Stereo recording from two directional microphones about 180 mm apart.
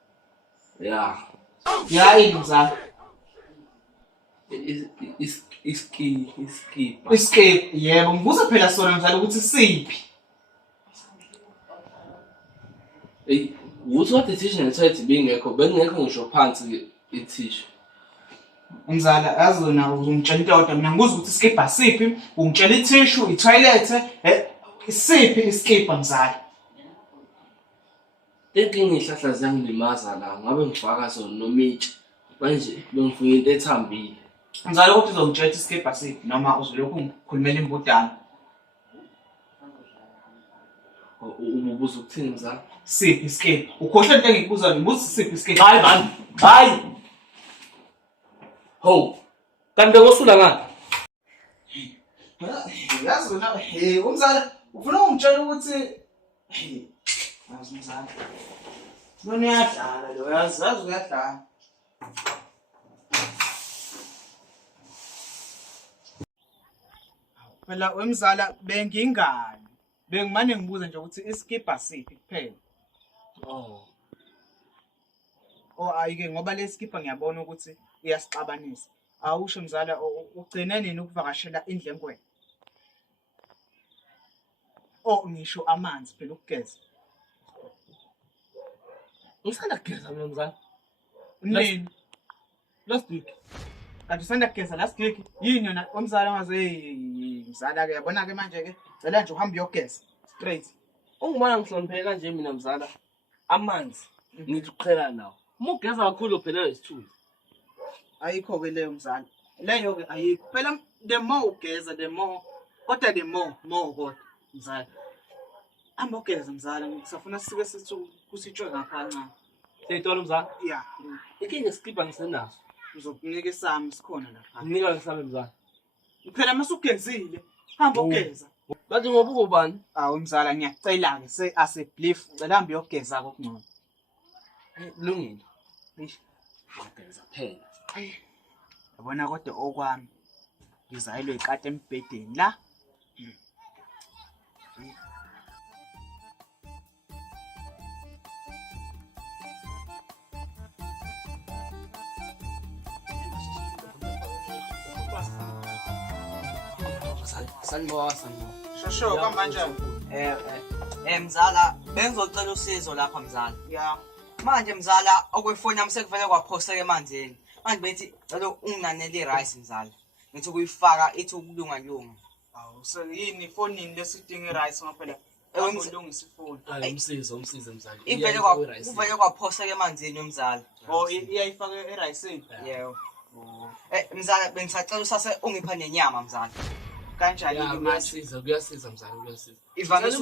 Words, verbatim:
Yeah. Yain sa? Is is escape escape. Escape. Yebo ngibuza phela sona mdlalo ukuthi siphi. Eh, what decision ethathe bengekho bengekho ngisho phansi ithisha. Umzala azona ungitshela into kodwa mina ngibuza ukuthi escape asiphi, ungitshela ithishu, i-toilet, eh isiphi escape mzala. Thinking ihlahla ziyangilimaza la ngabe ngifaka sona nomitshi manje bengifuna into ethambile. Mzala ukuthi uzongitshela escape asiphi noma uzolokhu ngikhulumela imbodana. Umubuza ukuthini mzala? Siphi escape? Ukhohle into engikubuza ngibuza siphi escape? Hayi man. Hayi. Ho. Kanti bekosula ngani? Yazi wena hey umzala ufuna ungitshela ukuthi hey yazi mzala. None yadlala lo yazi yazi uyadlala. Phela wemzala bengingani? Bengimane ngibuza nje ukuthi iskipper siphi kuphela. Oh. Oh ayike ngoba le skipper ngiyabona ukuthi iyasixabanisa. Awusho mzala ugcine nini ukuvakashela indlengweni? Oh ngisho amanzi phela ukugeza. Usanda kugeza mina mzala? Nini? Last week. Kanti usanda kugeza last week? Yini yona umzala ngaze hey mzala ke yabona ke manje ke cela nje uhambe uyogeza straight. Ungumana ngihlonipheke kanje mina mzala. Amanzi ngithi uqhela nawo. Mugeza kakhulu phela isithuli. Ayikho ke leyo mzala. Leyo ke ayikho. Phela the more ugeza the more kodwa the more more kodwa mzala. Amogeza mzala ngisafuna sike sithi kusitshwe ngaphanca. Seyithola mzala? Yeah. Ikinga iskipper ngisenaso. Uzokunika isami sikhona lapha. Nginika isami mzala. Phela masugezile hamba ugeza. Bathi ngoba ubani? Awu mzala ngiyacela ke se ase belief cela hambe uyogeza kokungcono. Lungile. Eish. Ugeza phela. Hayi. Yabona kodwa okwami ngizayelwe ikati embedeni la. Sanibona sanibona. Shosho kanjani? Eh eh mzala bengizocela usizo lapha mzala. Yeah. Manje mzala okwefoni yami sekuvele kwaphoseka emanzini. Manje bethi cela unginanele rice mzala. Ngithi ukuyifaka ethi ukulunga lunga. Awu yini ifonini lesidinga rice ngaphela. Ewulungisa ifoni. Hayi umsizo umsizo mzala. Ivele kuvele kwaphoseka emanzini yomzala. Oh iyayifaka erice. Yebo. Eh mzala bengisacela usase ungipha nenyama mzala. Kanjani manje? Kuyasiza kuyasiza mzala kuyasiza.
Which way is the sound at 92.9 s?
Centre (ahead or behind).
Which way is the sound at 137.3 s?
5° left (ahead or behind).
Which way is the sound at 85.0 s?
15° left (ahead or behind).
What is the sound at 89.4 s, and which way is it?
Speech, centre (ahead or behind).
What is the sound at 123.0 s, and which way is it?
Speech, centre (ahead or behind).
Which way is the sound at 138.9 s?
5° left (ahead or behind).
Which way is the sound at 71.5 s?
10° left (ahead or behind).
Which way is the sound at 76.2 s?
Centre (ahead or behind).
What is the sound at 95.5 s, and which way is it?
Speech, 10° left (ahead or behind).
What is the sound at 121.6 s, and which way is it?
A man's voice, 15° left (ahead or behind).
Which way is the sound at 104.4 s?
10° left (ahead or behind).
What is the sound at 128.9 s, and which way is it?
Speech, 5° right (ahead or behind).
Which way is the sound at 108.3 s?
Centre (ahead or behind).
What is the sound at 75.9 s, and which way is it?
Speech, 15° left (ahead or behind).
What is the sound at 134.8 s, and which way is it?
Speech, 5° right (ahead or behind).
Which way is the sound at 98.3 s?
15° left (ahead or behind).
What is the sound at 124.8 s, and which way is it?
A man's voice, 15° left (ahead or behind).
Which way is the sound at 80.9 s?
10° left (ahead or behind).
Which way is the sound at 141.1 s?
5° right (ahead or behind).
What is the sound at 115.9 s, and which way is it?
Speech, centre (ahead or behind).